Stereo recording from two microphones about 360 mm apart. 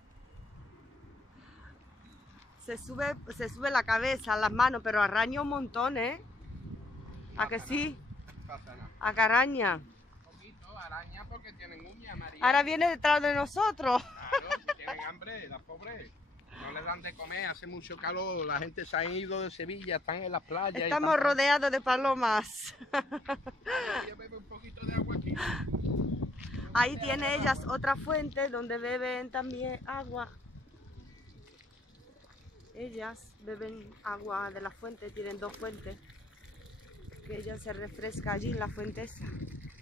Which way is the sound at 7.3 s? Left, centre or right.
Centre.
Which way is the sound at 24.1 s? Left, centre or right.
Right.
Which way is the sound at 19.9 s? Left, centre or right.
Centre.